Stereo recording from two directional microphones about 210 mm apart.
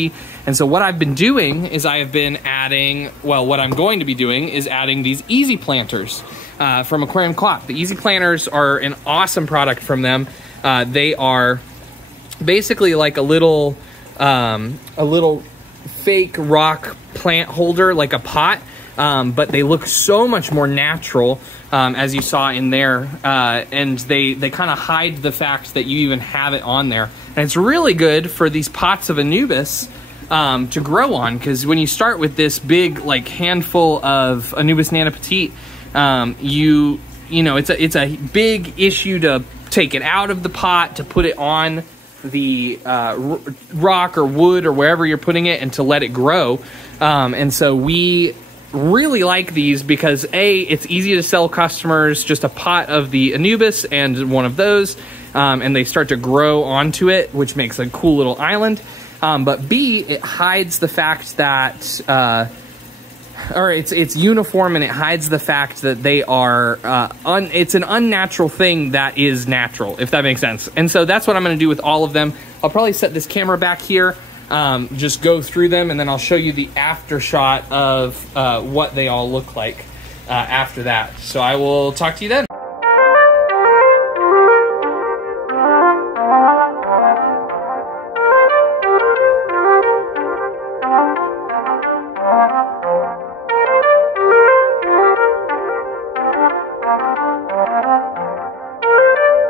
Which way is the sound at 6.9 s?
20° left (ahead or behind).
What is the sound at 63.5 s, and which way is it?
Speech, 20° right (ahead or behind).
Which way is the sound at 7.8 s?
10° right (ahead or behind).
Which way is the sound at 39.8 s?
Centre (ahead or behind).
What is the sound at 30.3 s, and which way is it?
Speech, centre (ahead or behind).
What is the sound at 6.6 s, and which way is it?
Speech, 45° left (ahead or behind).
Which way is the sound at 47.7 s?
25° right (ahead or behind).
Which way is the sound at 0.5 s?
15° right (ahead or behind).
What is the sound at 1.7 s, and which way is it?
Speech, 30° left (ahead or behind).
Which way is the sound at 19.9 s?
10° left (ahead or behind).